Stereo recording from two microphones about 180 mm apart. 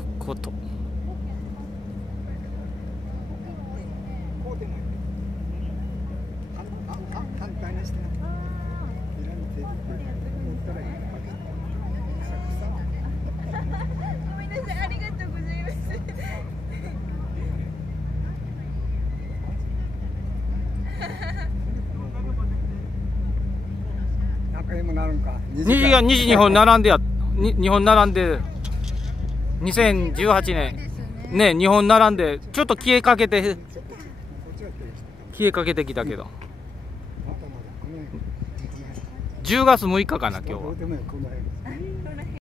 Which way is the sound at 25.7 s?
5° right (ahead or behind).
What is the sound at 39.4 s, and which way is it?
Speech, centre (ahead or behind).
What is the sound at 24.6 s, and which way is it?
Speech, 65° right (ahead or behind).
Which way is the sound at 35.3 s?
10° right (ahead or behind).